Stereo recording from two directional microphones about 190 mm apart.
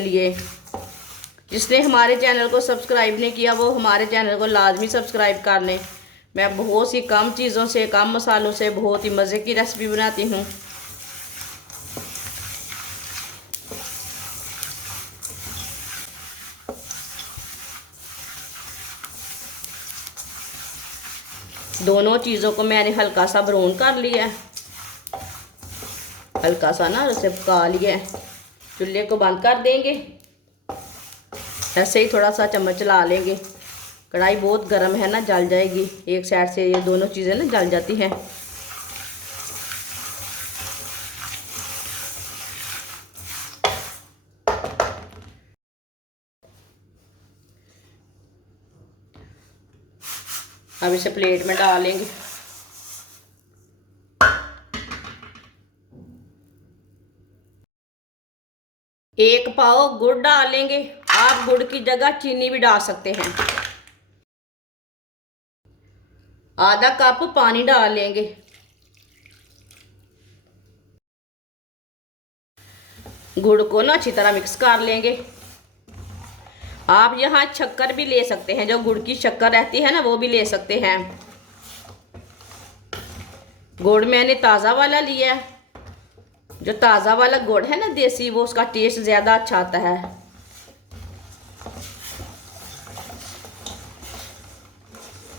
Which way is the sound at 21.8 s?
60° left (ahead or behind).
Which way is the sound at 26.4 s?
60° left (ahead or behind).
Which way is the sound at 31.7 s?
60° left (ahead or behind).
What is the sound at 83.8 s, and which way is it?
A woman's voice, 60° left (ahead or behind).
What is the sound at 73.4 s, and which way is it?
A woman's voice, 60° left (ahead or behind).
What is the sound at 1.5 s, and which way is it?
A woman's voice, 60° left (ahead or behind).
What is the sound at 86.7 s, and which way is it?
A woman's voice, 60° left (ahead or behind).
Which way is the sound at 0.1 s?
60° left (ahead or behind).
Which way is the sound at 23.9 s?
60° left (ahead or behind).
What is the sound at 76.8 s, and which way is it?
A woman's voice, 60° left (ahead or behind).